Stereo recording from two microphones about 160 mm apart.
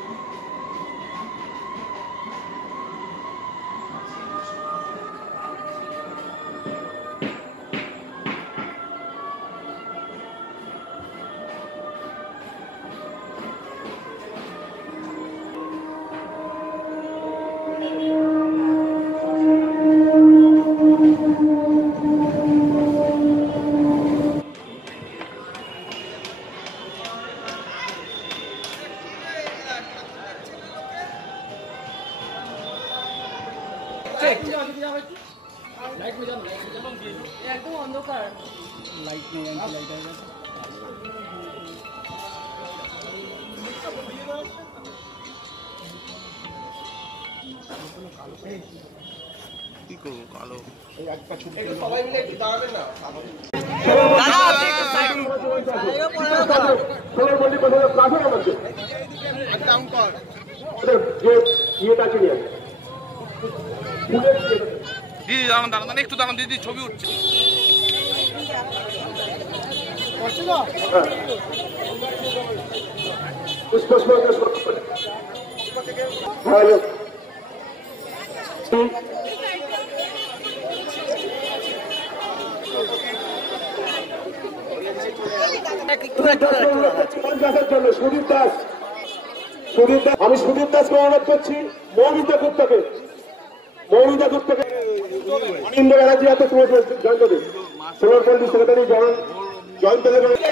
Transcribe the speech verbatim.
light में जाओ, एकदम अंधकार लाइट में एंटी लाइट आएगा কি করব কালো এই এক পা ছুটে সবাই মিলে একটু দাঁড়াবেন না দাদা আপনি একটু সাইড আইগো পড়ে সবাই বলি বলে প্লাজার মধ্যে ডাউন কর যে ইয়েটা আছে নিয়ে দিদি দাঁড়ান দাঁড়ান একটু দাঁড়ান দিদি ছবি উঠছে হ্যালো সুদীপ দাস সুদীপ দাস আমি সুদীপ দাসকে অনুরোধ করছি মৌমিতা গুপ্তকে মৌমিতা গুপ্তকে অনিন্দ ব্যানার্জি হাতে তোমার জয়ন্ত দিন তোমার সেক্রেটারি জয়ন্ত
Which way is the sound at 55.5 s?
35° left (ahead or behind).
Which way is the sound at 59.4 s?
75° right (ahead or behind).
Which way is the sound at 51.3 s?
45° right (ahead or behind).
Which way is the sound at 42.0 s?
30° right (ahead or behind).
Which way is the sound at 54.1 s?
Centre (ahead or behind).